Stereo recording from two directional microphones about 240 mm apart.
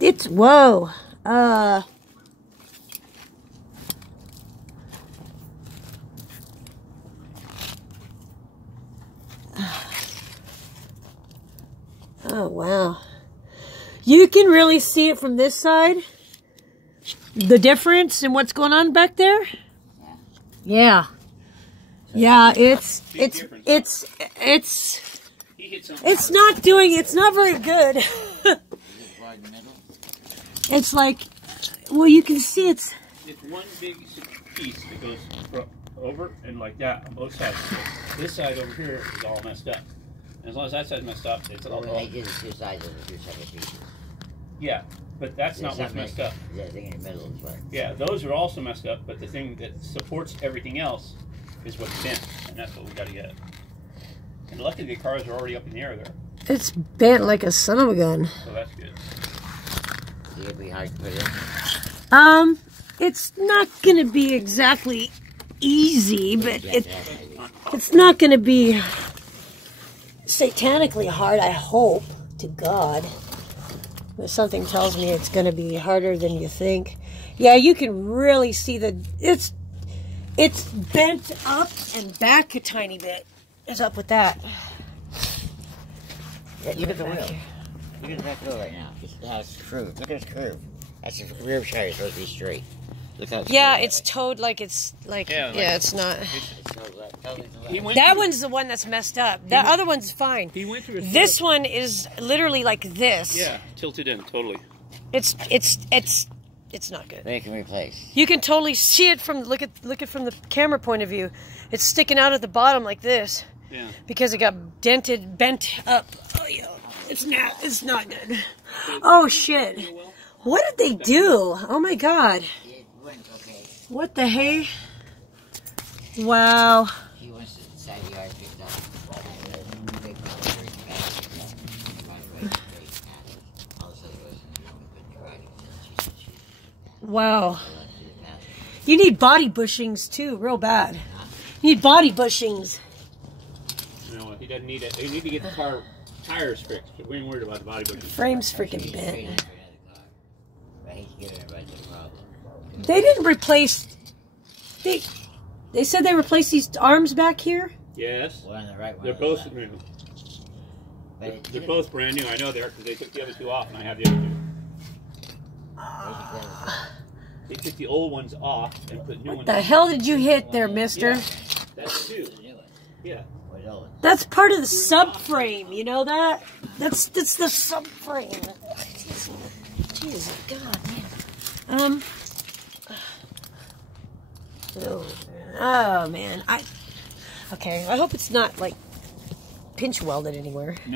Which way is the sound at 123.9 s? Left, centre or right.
Centre.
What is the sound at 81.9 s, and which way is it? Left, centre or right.
Speech, left.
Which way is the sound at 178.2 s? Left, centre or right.
Right.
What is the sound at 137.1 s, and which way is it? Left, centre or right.
Speech, centre.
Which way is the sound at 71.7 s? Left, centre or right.
Centre.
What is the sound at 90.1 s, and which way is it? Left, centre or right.
Speech, right.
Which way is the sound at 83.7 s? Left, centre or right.
Centre.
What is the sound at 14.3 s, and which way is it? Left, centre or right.
Speech, centre.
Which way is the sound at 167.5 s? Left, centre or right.
Right.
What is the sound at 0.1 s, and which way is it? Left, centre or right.
Speech, centre.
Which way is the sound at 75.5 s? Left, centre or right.
Centre.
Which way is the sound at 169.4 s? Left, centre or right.
Right.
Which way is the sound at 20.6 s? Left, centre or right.
Centre.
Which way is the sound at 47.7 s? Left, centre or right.
Centre.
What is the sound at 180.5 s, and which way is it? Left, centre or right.
Speech, right.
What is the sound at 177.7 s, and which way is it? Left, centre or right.
Speech, centre.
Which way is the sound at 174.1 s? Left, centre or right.
Centre.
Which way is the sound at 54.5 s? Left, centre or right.
Centre.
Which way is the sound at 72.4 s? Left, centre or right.
Left.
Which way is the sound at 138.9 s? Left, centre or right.
Centre.